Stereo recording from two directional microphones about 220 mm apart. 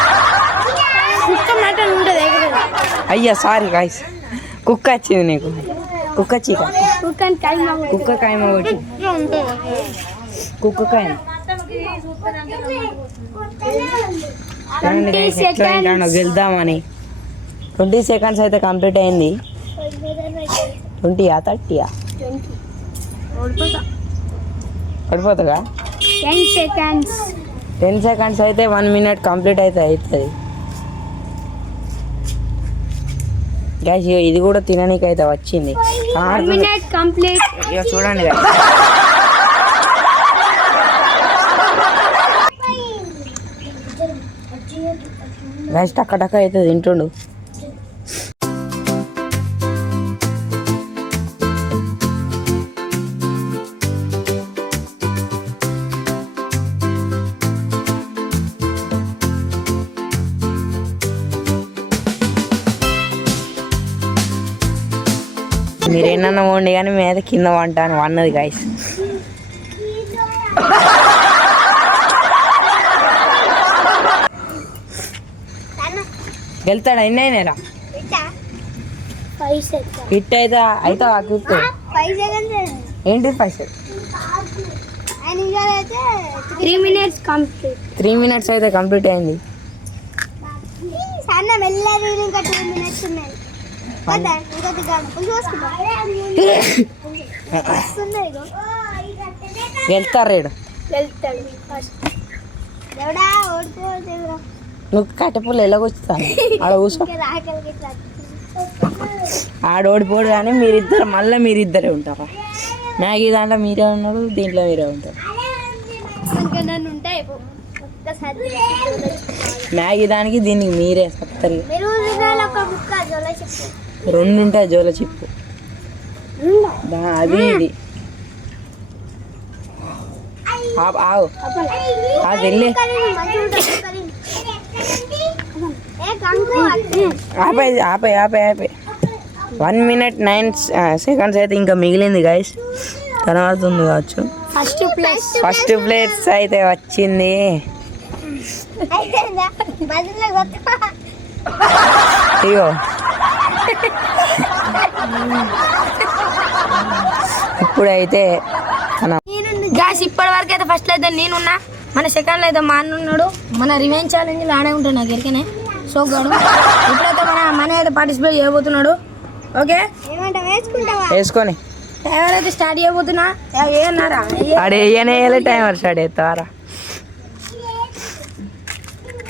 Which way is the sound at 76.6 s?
30° left (ahead or behind).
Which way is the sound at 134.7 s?
30° right (ahead or behind).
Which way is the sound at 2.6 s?
Centre (ahead or behind).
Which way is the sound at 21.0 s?
25° left (ahead or behind).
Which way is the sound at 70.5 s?
5° left (ahead or behind).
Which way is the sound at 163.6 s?
20° right (ahead or behind).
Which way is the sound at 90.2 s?
10° right (ahead or behind).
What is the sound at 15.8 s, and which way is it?
Speech, 30° left (ahead or behind).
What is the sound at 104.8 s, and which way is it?
Speech, 20° left (ahead or behind).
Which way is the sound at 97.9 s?
15° left (ahead or behind).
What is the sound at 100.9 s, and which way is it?
A child's voice, 5° right (ahead or behind).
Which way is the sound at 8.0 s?
40° left (ahead or behind).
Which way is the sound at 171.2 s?
15° right (ahead or behind).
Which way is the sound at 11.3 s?
45° right (ahead or behind).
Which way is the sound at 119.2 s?
30° right (ahead or behind).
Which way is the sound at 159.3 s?
25° left (ahead or behind).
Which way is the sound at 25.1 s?
30° left (ahead or behind).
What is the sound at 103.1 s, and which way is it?
A child's voice, 15° left (ahead or behind).